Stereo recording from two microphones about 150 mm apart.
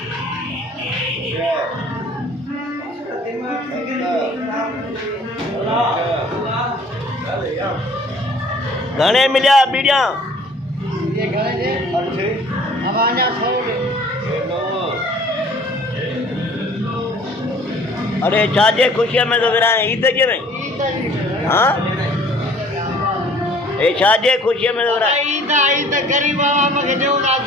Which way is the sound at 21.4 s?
15° left (ahead or behind).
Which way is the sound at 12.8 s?
90° right.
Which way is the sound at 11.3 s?
90° right.